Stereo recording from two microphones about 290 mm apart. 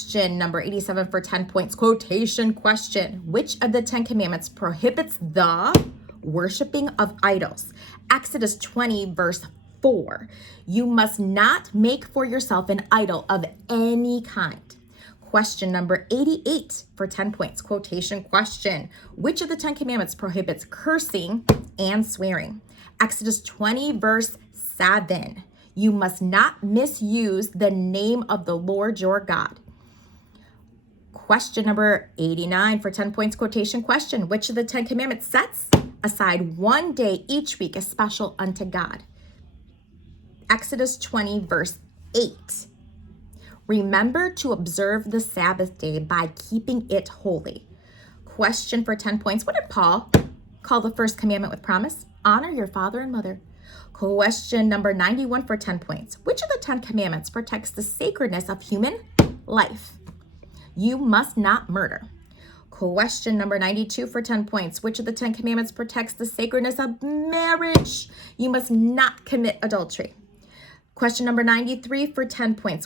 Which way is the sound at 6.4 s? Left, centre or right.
Centre.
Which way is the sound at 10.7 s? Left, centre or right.
Centre.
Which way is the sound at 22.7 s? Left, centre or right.
Centre.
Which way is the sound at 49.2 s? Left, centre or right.
Centre.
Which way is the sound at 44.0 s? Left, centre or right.
Centre.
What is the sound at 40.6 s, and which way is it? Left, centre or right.
A woman's voice, centre.